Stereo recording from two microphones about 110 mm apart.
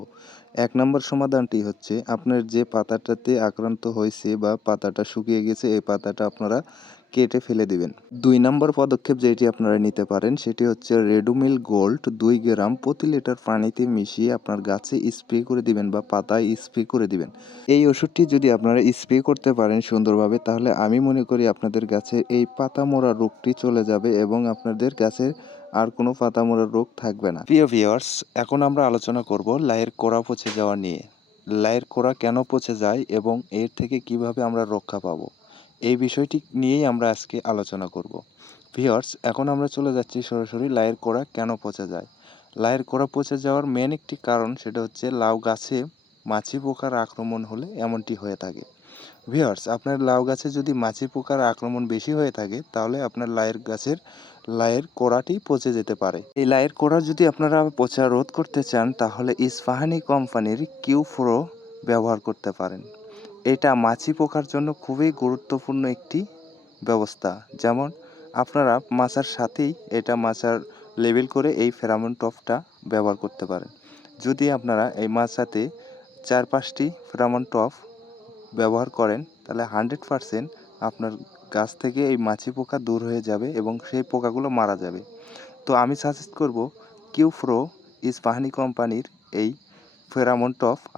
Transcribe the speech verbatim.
এক নম্বর সমাধানটি হচ্ছে আপনার যে পাতাটাতে আক্রান্ত হয়েছে বা পাতাটা শুকিয়ে গেছে এই পাতাটা আপনারা কেটে ফেলে দিবেন। দুই নম্বর পদক্ষেপ যেটি আপনারা নিতে পারেন সেটি হচ্ছে রেডুমিল গোল্ড দুই গ্রাম প্রতি লিটার পানিতে মিশিয়ে আপনার গাছে স্প্রে করে দিবেন বা পাতায় স্প্রে করে দিবেন। এই ওষুধটি যদি আপনারা স্প্রে করতে পারেন সুন্দরভাবে তাহলে আমি মনে করি আপনাদের গাছের এই পাতা মোড়া রোগটি চলে যাবে এবং আপনাদের গাছের আর কোনো পাতা মোড়া রোগ থাকবে না। প্রিয় ভিউয়ার্স, এখন আমরা আলোচনা করব লাইয়ের কোড়া পচে যাওয়া নিয়ে। লাইয়ের কোড়া কেন পচে যায় এবং এর থেকে কিভাবে আমরা রক্ষা পাবো এই বিষয়টি নিয়েই আমরা আজকে আলোচনা করব। ভিউয়ার্স, এখন আমরা চলে যাচ্ছি সরাসরি লাইয়ের কোড়া কেন পচে যায়। লাইয়ের কোড়া পচে যাওয়ার মেন একটি কারণ সেটা হচ্ছে লাউ গাছে মাছি পোকার আক্রমণ হলে এমনটি হয়ে থাকে। ভিউয়ার্স, আপনার লাউ গাছে যদি মাছি পোকার আক্রমণ বেশি হয়ে থাকে তাহলে আপনার লাইয়ের গাছের লাইয়ের কোড়াটি পচে যেতে পারে। এই লাইয়ের কোড়া যদি আপনারা পচা রোধ করতে চান তাহলে ইস্পাহানি কোম্পানির কিউ প্রো ব্যবহার করতে পারেন। এটা মাছি পোকার জন্য খুবই গুরুত্বপূর্ণ একটি ব্যবস্থা। যেমন আপনারা মাচার সাথেই এটা মাচার লেবেল করে এই ফেরামন টপটা ব্যবহার করতে পারেন। যদি আপনারা এই মাচাতে চার পাঁচটি ফেরামন টপ ব্যবহার করেন তাহলে হান্ড্রেড পারসেন্ট আপনার গাছ থেকে এই মাছি পোকা দূর হয়ে যাবে এবং সেই পোকাগুলো মারা যাবে। তো আমি সাজেস্ট করব কিউ প্রো ইস্পাহানি কোম্পানির এই ফেরামন টপ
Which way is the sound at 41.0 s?
40° left (ahead or behind).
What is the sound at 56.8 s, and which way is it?
Speech, 40° left (ahead or behind).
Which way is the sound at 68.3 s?
30° left (ahead or behind).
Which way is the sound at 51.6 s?
20° left (ahead or behind).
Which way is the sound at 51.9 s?
35° left (ahead or behind).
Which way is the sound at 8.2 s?
55° left (ahead or behind).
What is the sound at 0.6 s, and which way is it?
Speech, 45° left (ahead or behind).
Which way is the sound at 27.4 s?
85° left.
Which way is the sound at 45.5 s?
40° left (ahead or behind).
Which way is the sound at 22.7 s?
50° left (ahead or behind).